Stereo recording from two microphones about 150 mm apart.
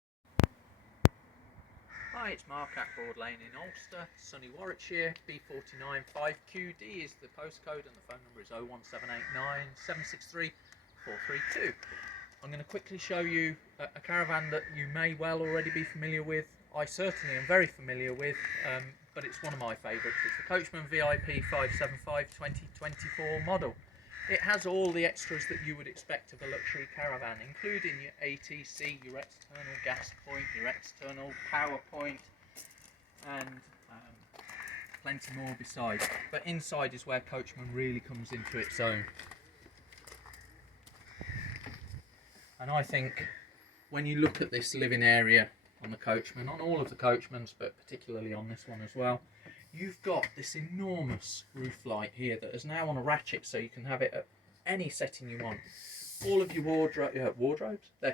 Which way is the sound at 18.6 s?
Centre (ahead or behind).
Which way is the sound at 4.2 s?
20° right (ahead or behind).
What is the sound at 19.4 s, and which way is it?
Speech, centre (ahead or behind).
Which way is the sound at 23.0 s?
20° right (ahead or behind).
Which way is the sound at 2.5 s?
10° left (ahead or behind).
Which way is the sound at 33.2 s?
10° left (ahead or behind).